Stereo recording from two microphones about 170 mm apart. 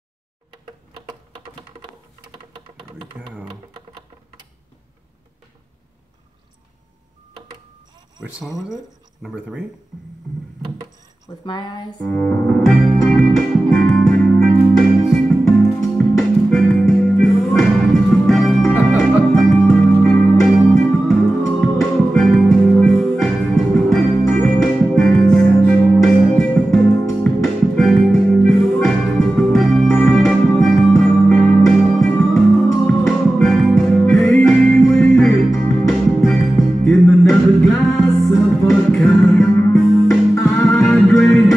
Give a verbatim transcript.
There we go. Which song was it? Number three? With My Eyes. Give me another glass of vodka.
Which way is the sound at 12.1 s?
5° left (ahead or behind).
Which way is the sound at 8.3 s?
5° right (ahead or behind).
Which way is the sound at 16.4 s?
Centre (ahead or behind).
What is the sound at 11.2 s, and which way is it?
Speech, 25° left (ahead or behind).